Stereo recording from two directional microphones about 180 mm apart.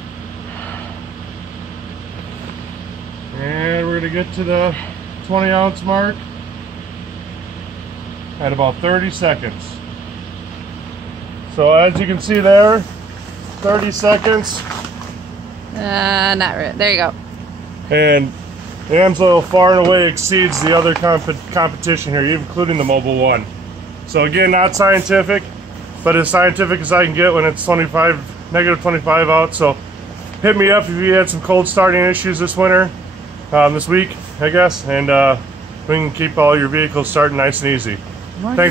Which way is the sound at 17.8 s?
65° right (ahead or behind).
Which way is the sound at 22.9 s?
70° right (ahead or behind).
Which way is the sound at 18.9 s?
30° right (ahead or behind).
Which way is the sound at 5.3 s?
30° right (ahead or behind).